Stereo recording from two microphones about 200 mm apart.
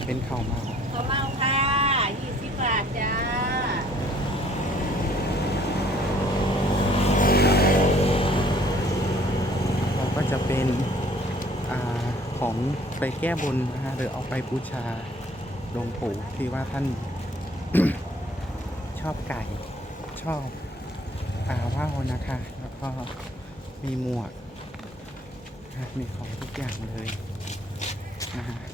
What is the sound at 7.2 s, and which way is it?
Vehicle, 50° left (ahead or behind).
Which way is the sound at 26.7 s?
35° left (ahead or behind).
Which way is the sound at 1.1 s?
30° right (ahead or behind).